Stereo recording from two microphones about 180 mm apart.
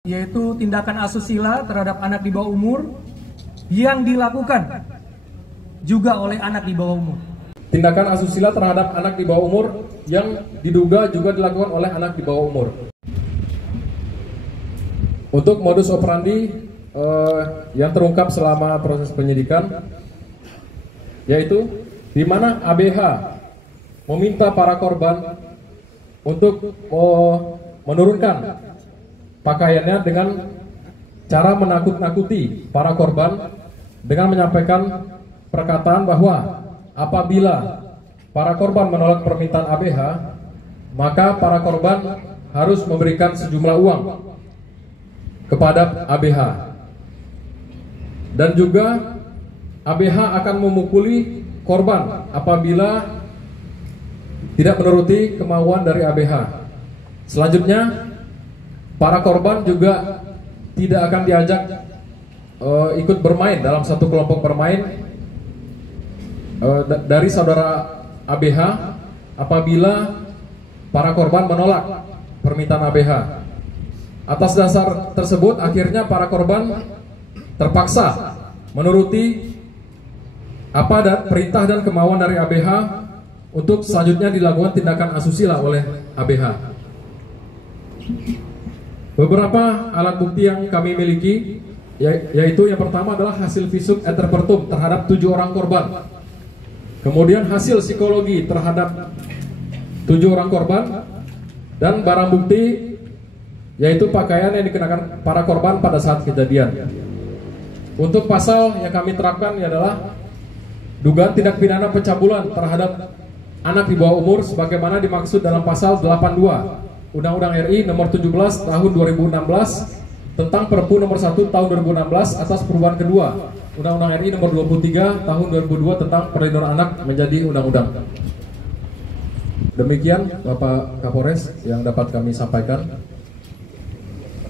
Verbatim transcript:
yaitu tindakan asusila terhadap anak di bawah umur yang dilakukan juga oleh anak di bawah umur. Tindakan asusila terhadap anak di bawah umur yang diduga juga dilakukan oleh anak di bawah umur. Untuk modus operandi eh, yang terungkap selama proses penyidikan, yaitu di mana A B H meminta para korban untuk oh, menurunkan pakaiannya dengan cara menakut-nakuti para korban dengan menyampaikan perkataan bahwa apabila para korban menolak permintaan A B H, maka para korban harus memberikan sejumlah uang kepada A B H. Dan juga A B H akan memukuli korban apabila tidak menuruti kemauan dari A B H. Selanjutnya, para korban juga tidak akan diajak uh, ikut bermain dalam satu kelompok bermain uh, dari saudara A B H apabila para korban menolak permintaan A B H. Atas dasar tersebut, akhirnya para korban terpaksa menuruti apa dan perintah dan kemauan dari A B H untuk selanjutnya dilakukan tindakan asusila oleh A B H. Beberapa alat bukti yang kami miliki, yaitu yang pertama adalah hasil visum et repertum terhadap tujuh orang korban. Kemudian hasil psikologi terhadap tujuh orang korban, dan barang bukti yaitu pakaian yang dikenakan para korban pada saat kejadian. Untuk pasal yang kami terapkan adalah dugaan tindak pidana pencabulan terhadap anak di bawah umur sebagaimana dimaksud dalam pasal delapan puluh dua Undang-Undang R I nomor tujuh belas tahun dua ribu enam belas tentang Perpu nomor satu tahun dua ribu enam belas atas perubahan kedua Undang-Undang R I nomor dua puluh tiga tahun dua ribu dua tentang perlindungan anak menjadi undang-undang. Demikian Bapak Kapolres yang dapat kami sampaikan.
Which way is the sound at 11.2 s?
25° left (ahead or behind).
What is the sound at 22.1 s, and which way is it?
A man's voice, 45° left (ahead or behind).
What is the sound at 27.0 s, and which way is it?
A man's voice, 45° left (ahead or behind).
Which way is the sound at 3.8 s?
10° left (ahead or behind).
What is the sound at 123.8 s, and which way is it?
A man's voice, 40° left (ahead or behind).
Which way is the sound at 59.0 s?
45° left (ahead or behind).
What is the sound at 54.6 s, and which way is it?
A man's voice, 45° left (ahead or behind).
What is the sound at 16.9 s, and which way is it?
Mantra, 35° left (ahead or behind).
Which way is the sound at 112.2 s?
45° left (ahead or behind).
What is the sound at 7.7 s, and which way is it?
A man's voice, 40° left (ahead or behind).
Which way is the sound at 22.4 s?
45° left (ahead or behind).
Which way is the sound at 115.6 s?
40° left (ahead or behind).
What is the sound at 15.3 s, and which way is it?
A man's voice, 45° left (ahead or behind).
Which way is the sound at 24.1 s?
45° left (ahead or behind).